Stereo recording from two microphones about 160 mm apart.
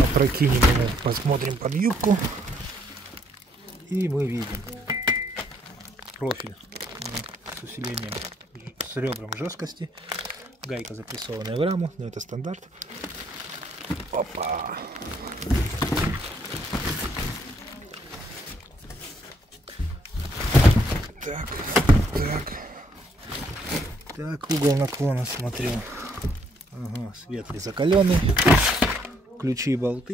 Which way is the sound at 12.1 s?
50° right (ahead or behind).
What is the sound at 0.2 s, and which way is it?
Speech, 60° right (ahead or behind).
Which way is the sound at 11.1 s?
25° right (ahead or behind).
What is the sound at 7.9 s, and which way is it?
Speech, 35° right (ahead or behind).